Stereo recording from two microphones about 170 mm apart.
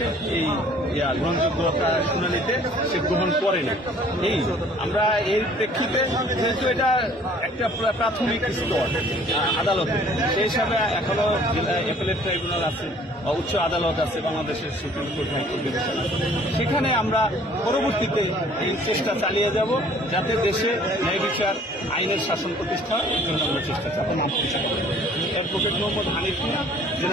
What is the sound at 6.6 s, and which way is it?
A man's voice, 30° left (ahead or behind).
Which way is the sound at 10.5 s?
Centre (ahead or behind).